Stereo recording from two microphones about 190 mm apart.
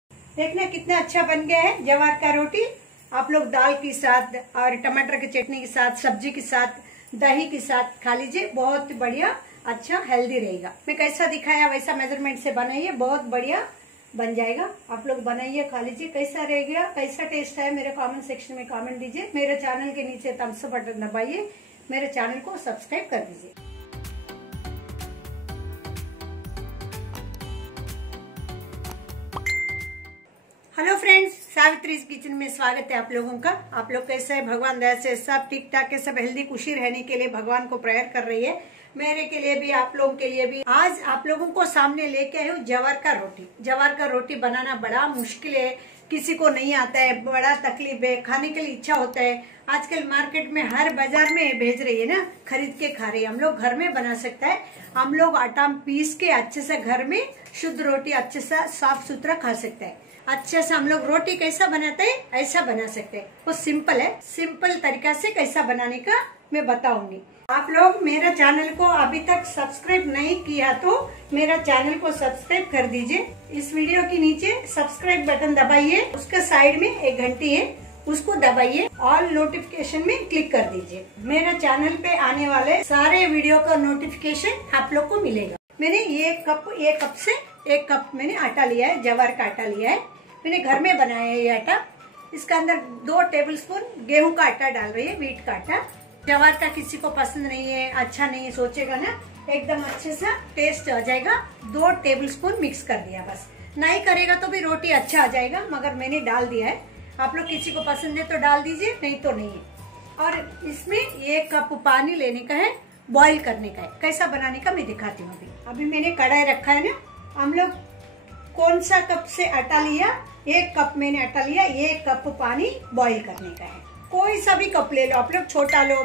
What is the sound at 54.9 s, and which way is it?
A woman's voice, 60° right (ahead or behind).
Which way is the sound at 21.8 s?
40° right (ahead or behind).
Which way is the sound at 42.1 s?
60° right (ahead or behind).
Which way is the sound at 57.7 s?
60° right (ahead or behind).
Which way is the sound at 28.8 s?
Centre (ahead or behind).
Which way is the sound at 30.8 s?
55° right (ahead or behind).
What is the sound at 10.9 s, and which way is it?
A woman's voice, 50° right (ahead or behind).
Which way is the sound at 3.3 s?
50° right (ahead or behind).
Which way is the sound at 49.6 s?
60° right (ahead or behind).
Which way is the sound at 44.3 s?
65° right (ahead or behind).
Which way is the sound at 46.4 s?
60° right (ahead or behind).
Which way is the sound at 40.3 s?
55° right (ahead or behind).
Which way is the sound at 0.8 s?
35° right (ahead or behind).